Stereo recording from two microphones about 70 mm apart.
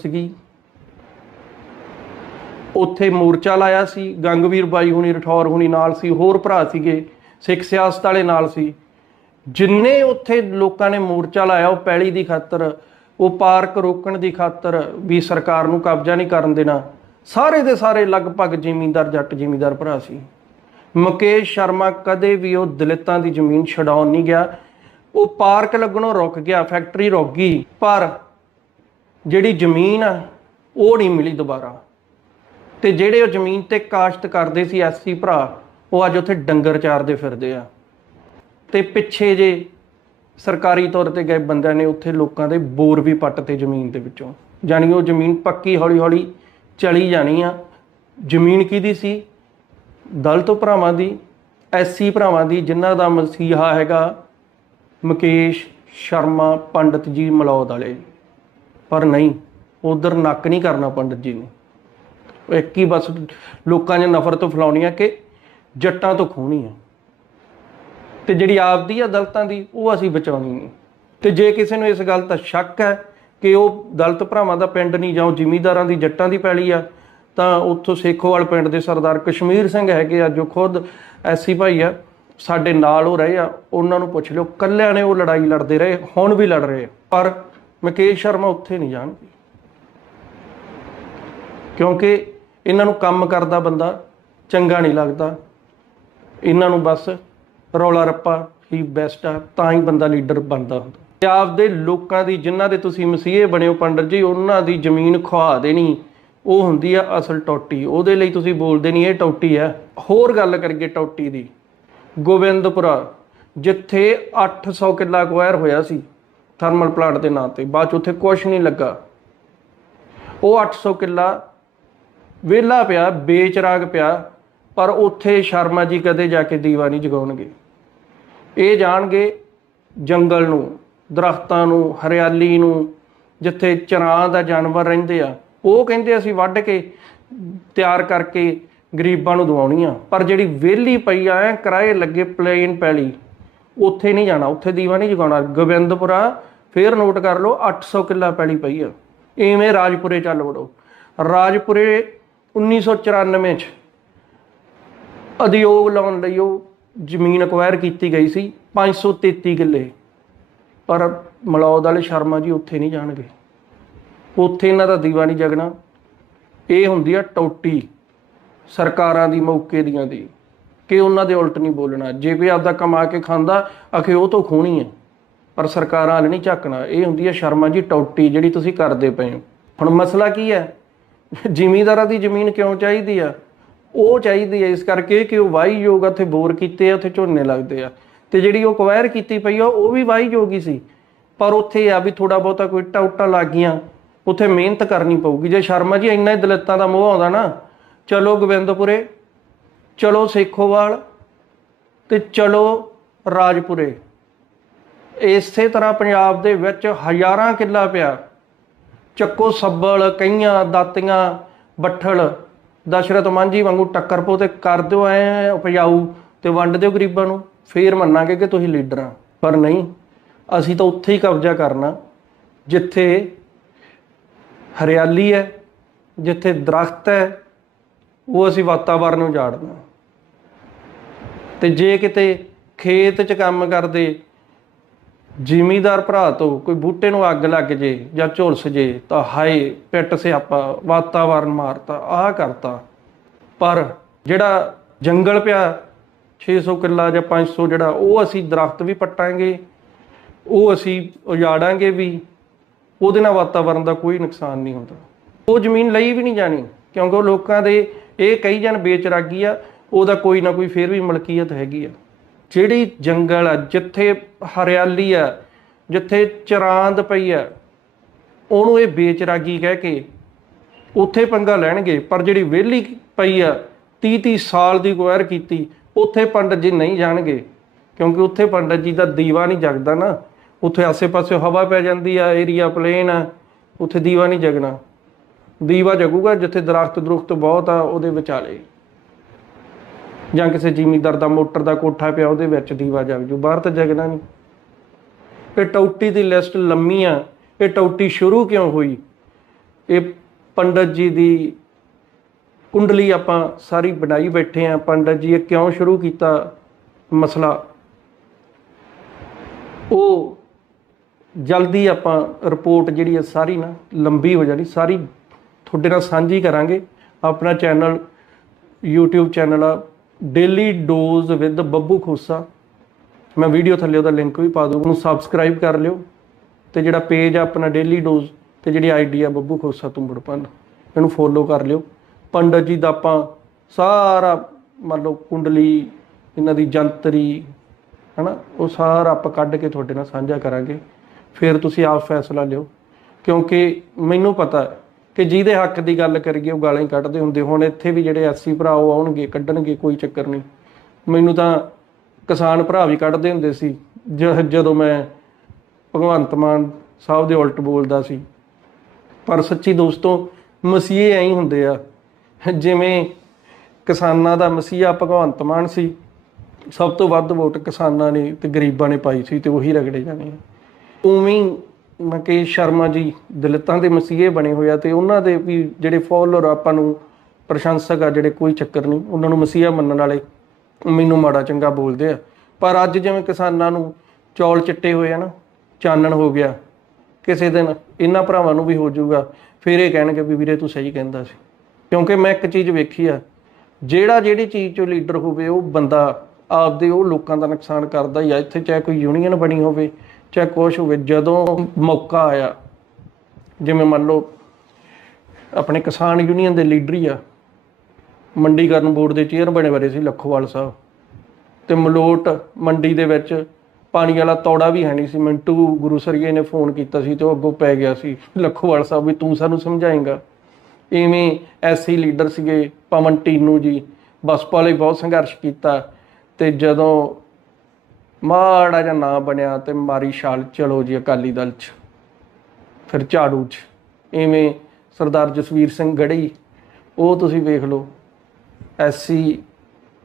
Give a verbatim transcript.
ਸੀਗੀ, ਉੱਥੇ ਮੋਰਚਾ ਲਾਇਆ ਸੀ। ਗੰਗਵੀਰ ਬਾਈ ਹੁਣੀ, ਰਠੌਰ ਹੁਣੀ ਨਾਲ ਸੀ, ਹੋਰ ਭਰਾ ਸੀਗੇ, ਸਿੱਖ ਸਿਆਸਤ ਵਾਲੇ ਨਾਲ ਸੀ। ਜਿੰਨੇ ਉੱਥੇ ਲੋਕਾਂ ਨੇ ਮੋਰਚਾ ਲਾਇਆ ਉਹ ਪੈਲੀ ਦੀ ਖਾਤਰ, ਉਹ ਪਾਰਕ ਰੋਕਣ ਦੀ ਖਾਤਰ ਵੀ ਸਰਕਾਰ ਨੂੰ ਕਬਜ਼ਾ ਨਹੀਂ ਕਰਨ ਦੇਣਾ, ਸਾਰੇ ਦੇ ਸਾਰੇ ਲਗਭਗ ਜ਼ਿਮੀਂਦਾਰ, ਜੱਟ ਜ਼ਿਮੀਂਦਾਰ ਭਰਾ ਸੀ। ਮੁਕੇਸ਼ ਸ਼ਰਮਾ ਕਦੇ ਵੀ ਉਹ ਦਲਿਤਾਂ ਦੀ ਜ਼ਮੀਨ ਛਡਾਉਣ ਨਹੀਂ ਗਿਆ। ਉਹ ਪਾਰਕ ਲੱਗਣੋਂ ਰੁਕ ਗਿਆ, ਫੈਕਟਰੀ ਰੁਕ ਗਈ, ਪਰ ਜਿਹੜੀ ਜ਼ਮੀਨ ਆ ਉਹ ਨਹੀਂ ਮਿਲੀ ਦੁਬਾਰਾ। ਤੇ ਜਿਹੜੇ ਉਹ ਜ਼ਮੀਨ ਤੇ ਕਾਸ਼ਤ ਕਰਦੇ ਸੀ ਐਸਸੀ ਭਰਾ, ਉਹ ਅੱਜ ਉੱਥੇ ਡੰਗਰ ਚਾਰਦੇ ਫਿਰਦੇ ਆ। ਤੇ ਪਿੱਛੇ ਜੇ ਸਰਕਾਰੀ ਤੌਰ ਤੇ ਗਏ ਬੰਦਿਆਂ ਨੇ ਉੱਥੇ ਲੋਕਾਂ ਦੇ ਬੋਰ ਵੀ ਪੱਟ ਤੇ ਜ਼ਮੀਨ ਦੇ ਵਿੱਚੋਂ, ਜਾਣੀ ਉਹ ਜ਼ਮੀਨ ਪੱਕੀ ਹੌਲੀ ਹੌਲੀ ਚਲੀ ਜਾਣੀ ਆ। ਜ਼ਮੀਨ ਕਿਹਦੀ ਸੀ? ਦਲਿਤ ਭਰਾਵਾਂ ਦੀ, ਐਸਸੀ ਭਰਾਵਾਂ ਦੀ, ਜਿਨ੍ਹਾਂ ਦਾ ਮਸੀਹਾ ਹੈਗਾ ਮੁਕੇਸ਼ ਸ਼ਰਮਾ, ਪੰਡਿਤ ਜੀ ਮਲੌਦ ਵਾਲੇ। ਪਰ ਨਹੀਂ, ਉਧਰ ਨੱਕ ਨਹੀਂ ਕਰਨਾ ਪੰਡਿਤ ਜੀ ਨੇ। ਇੱਕ ਹੀ ਬਸ ਲੋਕਾਂ 'ਚ ਨਫ਼ਰਤ ਫੈਲਾਉਣੀ ਆ ਕਿ ਜੱਟਾਂ ਤੋਂ ਖੋਹਣੀ ਆ, ਤੇ ਜਿਹੜੀ ਆਪਦੀ ਆ ਦਲਿਤਾਂ ਦੀ ਉਹ ਅਸੀਂ ਬਚਾਉਣੀ ਨਹੀਂ। ਤੇ ਜੇ ਕਿਸੇ ਨੂੰ ਇਸ ਗੱਲ ਦਾ ਸ਼ੱਕ ਹੈ ਕਿ ਉਹ ਦਲਿਤ ਭਰਾਵਾਂ ਦਾ ਪਿੰਡ ਨਹੀਂ ਜਾਂ ਜ਼ਿਮੀਂਦਾਰਾਂ ਦੀ, ਜੱਟਾਂ ਦੀ ਪੈਲੀ ਆ, ਤਾਂ ਉੱਥੋਂ ਸੇਖੋਵਾਲ ਪਿੰਡ ਦੇ ਸਰਦਾਰ ਕਸ਼ਮੀਰ ਸਿੰਘ ਹੈਗੇ ਆ, ਜੋ ਖੁਦ ਐਸੀ ਭਾਈ ਆ, ਸਾਡੇ ਨਾਲ ਉਹ ਰਹੇ ਆ, ਉਹਨਾਂ ਨੂੰ ਪੁੱਛ ਲਿਓ। ਕੱਲਿਆਂ ਨੇ ਉਹ ਲੜਾਈ ਲੜਦੇ ਰਹੇ, ਹੁਣ ਵੀ ਲੜ ਰਹੇ। ਪਰ ਮੁਕੇਸ਼ ਸ਼ਰਮਾ ਉੱਥੇ ਨਹੀਂ ਜਾਣਗੇ, ਕਿਉਂਕਿ ਇਹਨਾਂ ਨੂੰ ਕੰਮ ਕਰਦਾ ਬੰਦਾ ਚੰਗਾ ਨਹੀਂ ਲੱਗਦਾ। ਇਹਨਾਂ ਨੂੰ ਬਸ ਰੌਲਾ ਰੱਪਾ ਹੀ ਬੈਸਟ ਆ, ਤਾਂ ਹੀ ਬੰਦਾ ਲੀਡਰ ਬਣਦਾ ਹੁੰਦਾ। ਪੰਜਾਬ ਦੇ ਲੋਕਾਂ ਦੀ, ਜਿਨ੍ਹਾਂ ਦੇ ਤੁਸੀਂ ਮਸੀਹੇ ਬਣੇ ਹੋ ਪੰਡਿਤ ਜੀ, ਉਹਨਾਂ ਦੀ ਜ਼ਮੀਨ ਖੁਆ ਦੇਣੀ, ਉਹ ਹੁੰਦੀ ਆ ਅਸਲ ਟੋਟੀ। ਉਹਦੇ ਲਈ ਤੁਸੀਂ ਬੋਲਦੇ ਨਹੀਂ ਇਹ ਟੋਟੀ ਹੈ। ਹੋਰ ਗੱਲ ਕਰੀਏ ਟੋਟੀ ਦੀ, ਗੋਬਿੰਦਪੁਰਾ ਜਿੱਥੇ ਅੱਠ ਸੌ ਕਿੱਲਾ ਅਕਵਾਇਰ ਹੋਇਆ ਸੀ ਥਰਮਲ ਪਲਾਂਟ ਦੇ ਨਾਂ ਤੇ, ਬਾਅਦ 'ਚ ਉੱਥੇ ਕੁਛ ਨਹੀਂ ਲੱਗਾ। ਉਹ ਅੱਠ ਸੌ ਕਿੱਲਾ ਵਿਹਲਾ ਪਿਆ, ਬੇਚਰਾਗ ਪਿਆ, ਪਰ ਉੱਥੇ ਸ਼ਰਮਾ ਜੀ ਕਦੇ ਜਾ ਕੇ ਦੀਵਾ ਨਹੀਂ ਜਗਾਉਣਗੇ। ਇਹ ਜਾਣਗੇ ਜੰਗਲ ਨੂੰ, ਦਰਖਤਾਂ ਨੂੰ, ਹਰਿਆਲੀ ਨੂੰ, ਜਿੱਥੇ ਚਰਾਂ ਦਾ ਜਾਨਵਰ ਰਹਿੰਦੇ ਆ, ਉਹ ਕਹਿੰਦੇ ਅਸੀਂ ਵੱਢ ਕੇ ਤਿਆਰ ਕਰਕੇ ਗਰੀਬਾਂ ਨੂੰ ਦਵਾਉਣੀ ਆ। ਪਰ ਜਿਹੜੀ ਵਿਹਲੀ ਪਈ ਆ, ਐ ਕਿਰਾਏ ਲੱਗੇ ਪਲੇਨ ਪੈਲੀ, ਉੱਥੇ ਨਹੀਂ ਜਾਣਾ, ਉੱਥੇ ਦੀਵਾ ਨਹੀਂ ਜਗਾਉਣਾ। ਗੋਬਿੰਦਪੁਰਾ ਫੇਰ ਨੋਟ ਕਰ ਲਓ, ਅੱਠ ਸੌ ਕਿੱਲਾ ਪੈਲੀ ਪਈ ਆ। ਇਵੇਂ ਰਾਜਪੁਰੇ ਚੱਲ ਵੜੋ। ਰਾਜਪੁਰੇ ਉੱਨੀ ਸੌ ਚੁਰਾਨਵੇਂ 'ਚ ਉਦਯੋਗ ਲਾਉਣ ਲਈ ਉਹ ਜ਼ਮੀਨ ਅਕਵਾਇਰ ਕੀਤੀ ਗਈ ਸੀ, ਪੰਜ ਸੌ ਤੇਤੀ ਕਿੱਲੇ। ਪਰ ਮਲੌਦ ਵਾਲੇ ਸ਼ਰਮਾ ਜੀ ਉੱਥੇ ਨਹੀਂ ਜਾਣਗੇ, ਉੱਥੇ ਇਹਨਾਂ ਦਾ ਦੀਵਾ ਨਹੀਂ ਜਗਣਾ। ਇਹ ਹੁੰਦੀ ਆ ਟੋਟੀ ਸਰਕਾਰਾਂ ਦੀ, ਮੌਕੇ ਦੀਆਂ ਦੀ, ਕਿ ਉਹਨਾਂ ਦੇ ਉਲਟ ਨਹੀਂ ਬੋਲਣਾ। ਜੇ ਕੋਈ ਆਪਦਾ ਕਮਾ ਕੇ ਖਾਂਦਾ ਆਖੇ ਉਹ ਤੋਂ ਖੋਹਣੀ ਹੈ, ਪਰ ਸਰਕਾਰਾਂ ਵਾਲੇ ਨਹੀਂ ਝਾਕਣਾ। ਇਹ ਹੁੰਦੀ ਹੈ ਸ਼ਰਮਾ ਜੀ ਟੋਟੀ, ਜਿਹੜੀ ਤੁਸੀਂ ਕਰਦੇ ਪਏ ਹੋ। ਹੁਣ ਮਸਲਾ ਕੀ ਹੈ? ਜ਼ਿਮੀਂਦਾਰਾਂ ਦੀ ਜ਼ਮੀਨ ਕਿਉਂ ਚਾਹੀਦੀ ਆ? ਉਹ ਚਾਹੀਦੀ ਹੈ ਇਸ ਕਰਕੇ ਕਿ ਉਹ ਵਾਹੀਯੋਗ, ਉੱਥੇ ਬੋਰ ਕੀਤੇ ਆ, ਉੱਥੇ ਝੋਨੇ ਲੱਗਦੇ ਆ। ਤੇ ਜਿਹੜੀ ਉਹ ਅਕਵਾਇਰ ਕੀਤੀ ਪਈ ਆ ਉਹ ਵੀ ਵਾਹੀਯੋਗ ਹੀ ਸੀ, ਪਰ ਉੱਥੇ ਆ ਵੀ ਥੋੜਾ ਬਹੁਤਾ ਕੋਈ ਇੱਟਾਂ ਉੱਟਾਂ ਲੱਗ ਗਈਆਂ, ਉੱਥੇ ਮਿਹਨਤ ਕਰਨੀ ਪਊਗੀ। ਜੇ ਸ਼ਰਮਾ ਜੀ ਇੰਨਾ ਹੀ ਦਲਿਤਾਂ ਦਾ ਮੋਹ ਆਉਂਦਾ ਨਾ, ਚਲੋ ਗੋਬਿੰਦਪੁਰੇ, ਚਲੋ ਸੇਖੋਵਾਲ, ਤੇ ਚਲੋ ਰਾਜਪੁਰੇ। ਇਸੇ ਤਰ੍ਹਾਂ ਪੰਜਾਬ ਦੇ ਵਿੱਚ ਹਜ਼ਾਰਾਂ ਕਿੱਲਾ ਪਿਆ, ਚੱਕੋ ਸੱਬਲ, ਕਈਆਂ, ਦਾਤੀਆਂ, ਬੱਠਲ, ਦਸ਼ਰਤ ਮਾਂਝੀ ਵਾਂਗੂ ਟੱਕਰ ਪੋ ਤੇ ਕਰ ਦਿਓ ਐ ਉਪਜਾਊ ਤੇ ਵੰਡ ਦਿਓ ਗਰੀਬਾਂ ਨੂੰ, ਫੇਰ ਮੰਨਾਂਗੇ ਕਿ ਤੁਸੀਂ ਲੀਡਰ ਆ। ਪਰ ਨਹੀਂ, ਅਸੀਂ ਤਾਂ ਉੱਥੇ ਹੀ ਕਬਜ਼ਾ ਕਰਨਾ ਜਿੱਥੇ ਹਰਿਆਲੀ ਹੈ, ਜਿੱਥੇ ਦਰਖਤ ਹੈ, ਉਹ ਅਸੀਂ ਵਾਤਾਵਰਨ ਉਜਾੜਨਾ। ਤੇ ਜੇ ਕਿਤੇ ਖੇਤ 'ਚ ਕੰਮ ਕਰਦੇ ਜ਼ਿਮੀਂਦਾਰ ਭਰਾ ਤੋਂ ਕੋਈ ਬੂਟੇ ਨੂੰ ਅੱਗ ਲੱਗ ਜੇ ਜਾਂ ਝੁਲਸ ਜੇ ਤਾਂ ਹਾਏ ਪਿੱਟ ਸਿਆਪਾ, ਵਾਤਾਵਰਨ ਮਾਰਤਾ, ਆਹ ਕਰਤਾ। ਪਰ ਜਿਹੜਾ ਜੰਗਲ ਪਿਆ ਛੇ ਸੌ ਕਿੱਲਾ ਜਾਂ ਪੰਜ ਸੌ, ਜਿਹੜਾ ਉਹ ਅਸੀਂ ਦਰਖਤ ਵੀ ਪੱਟਾਂਗੇ, ਉਹ ਅਸੀਂ ਉਜਾੜਾਂਗੇ ਵੀ, ਉਹਦੇ ਨਾਲ ਵਾਤਾਵਰਨ ਦਾ ਕੋਈ ਨੁਕਸਾਨ ਨਹੀਂ ਹੁੰਦਾ। ਉਹ ਜ਼ਮੀਨ ਲਈ ਵੀ ਨਹੀਂ ਜਾਣੀ, ਕਿਉਂਕਿ ਉਹ ਲੋਕਾਂ ਦੇ ਇਹ ਕਹੀ ਜਾਣ ਬੇਚਰਾਗੀ ਆ, ਉਹਦਾ ਕੋਈ ਨਾ ਕੋਈ ਫਿਰ ਵੀ ਮਲਕੀਅਤ ਹੈਗੀ ਆ। ਜਿਹੜੀ ਜੰਗਲ ਆ, ਜਿੱਥੇ ਹਰਿਆਲੀ ਆ, ਜਿੱਥੇ ਚਰਾਂਦ ਪਈ ਆ, ਉਹਨੂੰ ਇਹ ਬੇਚਰਾਗੀ ਕਹਿ ਕੇ ਉੱਥੇ ਪੰਗਾ ਲੈਣਗੇ। ਪਰ ਜਿਹੜੀ ਵਿਹਲੀ ਪਈ ਆ, ਤੀਹ ਤੀਹ ਸਾਲ ਦੀ ਗੁਆਰ ਕੀਤੀ, ਉੱਥੇ ਪੰਡਤ ਜੀ ਨਹੀਂ ਜਾਣਗੇ, ਕਿਉਂਕਿ ਉੱਥੇ ਪੰਡਤ ਜੀ ਦਾ ਦੀਵਾ ਨਹੀਂ ਜਗਦਾ ਨਾ। ਉੱਥੇ ਆਸੇ ਪਾਸੇ ਹਵਾ ਪੈ ਜਾਂਦੀ ਆ, ਏਰੀਆ ਪਲੇਨ ਆ, ਉੱਥੇ ਦੀਵਾ ਨਹੀਂ ਜਗਣਾ। ਦੀਵਾ ਜਗੂਗਾ ਜਿੱਥੇ ਦਰਖਤ ਦਰੁਖਤ ਬਹੁਤ ਆ, ਉਹਦੇ ਵਿਚਾਲੇ, ਜਾਂ ਕਿਸੇ ਜ਼ਿਮੀਂਦਾਰ ਦਾ ਮੋਟਰ ਦਾ ਕੋਠਾ ਪਿਆ, ਉਹਦੇ ਵਿੱਚ ਦੀਵਾ ਜਗ ਜੂ, ਬਾਹਰ ਤਾਂ ਜਗਣਾ ਨਹੀਂ। ਇਹ ਟੌਟੀ ਦੀ ਲਿਸਟ ਲੰਮੀ ਆ। ਇਹ ਟੌਟੀ ਸ਼ੁਰੂ ਕਿਉਂ ਹੋਈ? ਇਹ ਪੰਡਤ ਜੀ ਦੀ ਕੁੰਡਲੀ ਆਪਾਂ ਸਾਰੀ ਬਣਾਈ ਬੈਠੇ ਹਾਂ। ਪੰਡਤ ਜੀ ਇਹ ਕਿਉਂ ਸ਼ੁਰੂ ਕੀਤਾ ਮਸਲਾ, ਉਹ ਜਲਦੀ ਆਪਾਂ ਰਿਪੋਰਟ ਜਿਹੜੀ ਹੈ ਸਾਰੀ ਨਾ ਲੰਬੀ ਹੋ ਜਾਣੀ, ਸਾਰੀ ਤੁਹਾਡੇ ਨਾਲ ਸਾਂਝੀ ਕਰਾਂਗੇ। ਆਪਣਾ ਚੈਨਲ ਯੂਟਿਊਬ ਚੈਨਲ ਆ daily dose with Babbu Khosa, ਮੈਂ ਵੀਡੀਓ ਥੱਲੇ ਉਹਦਾ ਲਿੰਕ ਵੀ ਪਾ ਦੂੰ, ਉਹਨੂੰ ਸਬਸਕ੍ਰਾਈਬ ਕਰ ਲਿਓ। ਤੇ ਜਿਹੜਾ ਪੇਜ ਆ ਆਪਣਾ ਡੇਲੀ ਡੋਜ਼, ਤੇ ਜਿਹੜੀ ਆਈ ਡੀ ਆ ਬੱਬੂ ਖੋਸਾ ਤੁੰਬੜਪਨ, ਇਹਨੂੰ ਫੋਲੋ ਕਰ ਲਿਓ। ਪੰਡਤ ਜੀ ਦਾ ਆਪਾਂ ਸਾਰਾ ਮੰਨ ਲਓ ਕੁੰਡਲੀ, ਇਹਨਾਂ ਦੀ ਜੰਤਰੀ ਹੈ ਨਾ, ਉਹ ਸਾਰਾ ਆਪਾਂ ਕੱਢ ਕੇ ਤੁਹਾਡੇ ਨਾਲ ਸਾਂਝਾ ਕਰਾਂਗੇ। ਫਿਰ ਤੁਸੀਂ ਆਪ ਫੈਸਲਾ ਲਿਓ, ਕਿਉਂਕਿ ਮੈਨੂੰ ਪਤਾ ਕਿ ਜਿਹਦੇ ਹੱਕ ਦੀ ਗੱਲ ਕਰੀਏ ਉਹ ਗਾਲਾਂ ਹੀ ਕੱਢਦੇ ਹੁੰਦੇ। ਹੁਣ ਇੱਥੇ ਵੀ ਜਿਹੜੇ ਐਸੀ ਭਰਾ ਉਹ ਆਉਣਗੇ, ਕੱਢਣਗੇ, ਕੋਈ ਚੱਕਰ ਨਹੀਂ। ਮੈਨੂੰ ਤਾਂ ਕਿਸਾਨ ਭਰਾ ਵੀ ਕੱਢਦੇ ਹੁੰਦੇ ਸੀ ਜਦੋਂ ਮੈਂ ਭਗਵੰਤ ਮਾਨ ਸਾਹਿਬ ਦੇ ਉਲਟ ਬੋਲਦਾ ਸੀ। ਪਰ ਸੱਚੀ ਦੋਸਤੋ, ਮਸੀਹੇ ਐਂ ਹੀ ਹੁੰਦੇ ਆ। ਜਿਵੇਂ ਕਿਸਾਨਾਂ ਦਾ ਮਸੀਹਾ ਭਗਵੰਤ ਮਾਨ ਸੀ, ਸਭ ਤੋਂ ਵੱਧ ਵੋਟ ਕਿਸਾਨਾਂ ਨੇ ਤੇ ਗਰੀਬਾਂ ਨੇ ਪਾਈ ਸੀ, ਤੇ ਉਹੀ ਰਗੜੇ ਜਾਣੇ। ਉਵੇਂ ਮੁਕੇਸ਼ ਸ਼ਰਮਾ ਜੀ ਦਲਿਤਾਂ ਦੇ ਮਸੀਹੇ ਬਣੇ ਹੋਏ ਆ, ਤੇ ਉਹਨਾਂ ਦੇ ਵੀ ਜਿਹੜੇ ਫੋਲੋਅਰ ਆਪਾਂ ਨੂੰ ਪ੍ਰਸ਼ੰਸਕ ਆ ਜਿਹੜੇ, ਕੋਈ ਚੱਕਰ ਨਹੀਂ, ਉਹਨਾਂ ਨੂੰ ਮਸੀਹਾ ਮੰਨਣ ਵਾਲੇ ਮੈਨੂੰ ਮਾੜਾ ਚੰਗਾ ਬੋਲਦੇ ਆ। ਪਰ ਅੱਜ ਜਿਵੇਂ ਕਿਸਾਨਾਂ ਨੂੰ ਚੌਲ ਚਿੱਟੇ ਹੋਏ ਆ ਨਾ, ਚਾਨਣ ਹੋ ਗਿਆ, ਕਿਸੇ ਦਿਨ ਇਹਨਾਂ ਭਰਾਵਾਂ ਨੂੰ ਵੀ ਹੋ ਜਾਊਗਾ, ਫਿਰ ਇਹ ਕਹਿਣਗੇ ਵੀ ਵੀਰੇ ਤੂੰ ਸਹੀ ਕਹਿੰਦਾ ਸੀ। ਕਿਉਂਕਿ ਮੈਂ ਇੱਕ ਚੀਜ਼ ਵੇਖੀ ਆ, ਜਿਹੜਾ ਜਿਹੜੀ ਚੀਜ਼ 'ਚੋਂ ਲੀਡਰ ਹੋਵੇ ਉਹ ਬੰਦਾ ਆਪਦੇ ਉਹ ਲੋਕਾਂ ਦਾ ਨੁਕਸਾਨ ਕਰਦਾ ਹੀ ਆ। ਇੱਥੇ ਚਾਹੇ ਕੋਈ ਯੂਨੀਅਨ ਬਣੀ ਹੋਵੇ, ਚਾਹੇ ਕੁਛ ਹੋਵੇ, ਜਦੋਂ ਮੌਕਾ ਆਇਆ, ਜਿਵੇਂ ਮੰਨ ਲਓ ਆਪਣੇ ਕਿਸਾਨ ਯੂਨੀਅਨ ਦੇ ਲੀਡਰ ਹੀ ਆ, ਮੰਡੀਕਰਨ ਬੋਰਡ ਦੇ ਚੇਅਰ ਬਣੇ ਬਣੇ ਸੀ ਲੱਖੋਵਾਲ ਸਾਹਿਬ, ਤੇ ਮਲੋਟ ਮੰਡੀ ਦੇ ਵਿੱਚ ਪਾਣੀ ਵਾਲਾ ਤੌੜਾ ਵੀ ਹੈ ਨਹੀਂ ਸੀ। ਮਿੰਟੂ ਗੁਰੂਸਰੀਏ ਨੇ ਫੋਨ ਕੀਤਾ ਸੀ, ਤੇ ਉਹ ਅੱਗੋਂ ਪੈ ਗਿਆ ਸੀ ਲੱਖੋਵਾਲ ਸਾਹਿਬ ਵੀ ਤੂੰ ਸਾਨੂੰ ਸਮਝਾਏਂਗਾ। ਇਵੇਂ ਐਸੀ ਲੀਡਰ ਸੀਗੇ ਪਵਨ ਟੀਨੂ ਜੀ, ਬਸਪਾ ਲਈ ਬਹੁਤ ਸੰਘਰਸ਼ ਕੀਤਾ, ਤੇ ਜਦੋਂ ਮਾੜਾ ਜਿਹਾ ਨਾਂ ਬਣਿਆ ਤੇ ਮਾਰੀ ਛਾਲ, ਚਲੋ ਜੀ ਅਕਾਲੀ ਦਲ 'ਚ, ਫਿਰ ਝਾੜੂ 'ਚ। ਇਵੇਂ ਸਰਦਾਰ ਜਸਵੀਰ ਸਿੰਘ ਗੜ੍ਹੀ, ਉਹ ਤੁਸੀਂ ਵੇਖ ਲਓ, ਐਸੀ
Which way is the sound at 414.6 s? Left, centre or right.
Centre.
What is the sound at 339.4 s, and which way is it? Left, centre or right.
A man's voice, centre.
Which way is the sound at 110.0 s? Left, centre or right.
Centre.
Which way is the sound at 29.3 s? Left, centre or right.
Centre.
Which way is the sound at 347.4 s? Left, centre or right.
Centre.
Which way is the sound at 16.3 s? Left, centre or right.
Centre.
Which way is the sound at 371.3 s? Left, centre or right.
Centre.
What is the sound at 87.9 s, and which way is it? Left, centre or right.
Speech, centre.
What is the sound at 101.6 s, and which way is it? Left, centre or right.
Speech, centre.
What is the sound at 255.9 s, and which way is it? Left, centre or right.
Speech, centre.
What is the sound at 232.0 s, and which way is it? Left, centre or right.
Speech, centre.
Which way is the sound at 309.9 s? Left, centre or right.
Centre.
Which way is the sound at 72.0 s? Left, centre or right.
Left.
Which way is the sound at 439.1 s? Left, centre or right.
Centre.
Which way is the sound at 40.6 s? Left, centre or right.
Centre.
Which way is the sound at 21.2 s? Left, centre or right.
Centre.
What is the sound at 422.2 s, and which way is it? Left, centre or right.
Speech, centre.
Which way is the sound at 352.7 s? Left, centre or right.
Centre.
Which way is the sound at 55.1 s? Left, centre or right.
Centre.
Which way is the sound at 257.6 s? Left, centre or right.
Centre.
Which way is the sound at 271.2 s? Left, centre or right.
Centre.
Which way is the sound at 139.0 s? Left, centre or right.
Centre.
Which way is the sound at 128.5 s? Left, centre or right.
Centre.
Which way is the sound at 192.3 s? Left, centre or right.
Centre.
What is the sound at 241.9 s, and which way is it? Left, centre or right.
Speech, centre.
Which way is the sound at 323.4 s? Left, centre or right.
Centre.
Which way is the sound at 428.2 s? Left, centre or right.
Centre.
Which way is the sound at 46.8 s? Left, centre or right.
Centre.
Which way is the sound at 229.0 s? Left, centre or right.
Centre.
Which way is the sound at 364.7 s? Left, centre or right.
Centre.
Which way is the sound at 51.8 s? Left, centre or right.
Centre.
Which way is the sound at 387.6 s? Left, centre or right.
Centre.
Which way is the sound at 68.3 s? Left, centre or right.
Centre.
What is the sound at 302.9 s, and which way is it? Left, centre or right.
Speech, centre.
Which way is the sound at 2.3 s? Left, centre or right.
Centre.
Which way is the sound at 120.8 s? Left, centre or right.
Centre.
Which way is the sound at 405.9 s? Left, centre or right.
Centre.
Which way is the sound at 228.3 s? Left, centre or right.
Centre.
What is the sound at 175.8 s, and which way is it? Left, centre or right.
A man's voice, centre.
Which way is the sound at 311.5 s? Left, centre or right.
Centre.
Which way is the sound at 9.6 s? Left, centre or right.
Centre.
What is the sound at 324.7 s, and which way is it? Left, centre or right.
A man's voice, centre.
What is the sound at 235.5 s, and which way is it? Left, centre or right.
Speech, centre.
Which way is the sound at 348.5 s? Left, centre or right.
Centre.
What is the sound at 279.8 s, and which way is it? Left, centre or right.
Speech, left.